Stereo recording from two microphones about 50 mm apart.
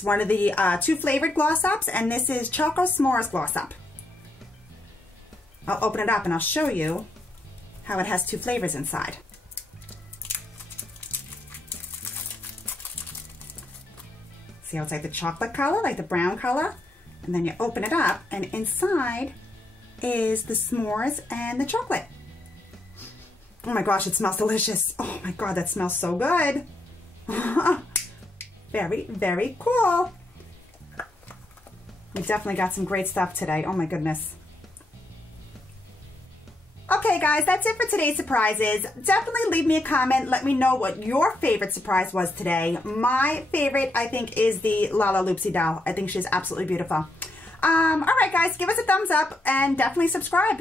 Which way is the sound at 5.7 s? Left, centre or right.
Left.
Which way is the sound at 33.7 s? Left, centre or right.
Left.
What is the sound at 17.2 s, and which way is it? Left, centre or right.
Speech, left.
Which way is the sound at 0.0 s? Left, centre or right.
Left.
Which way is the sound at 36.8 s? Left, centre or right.
Left.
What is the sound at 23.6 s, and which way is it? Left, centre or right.
Speech, left.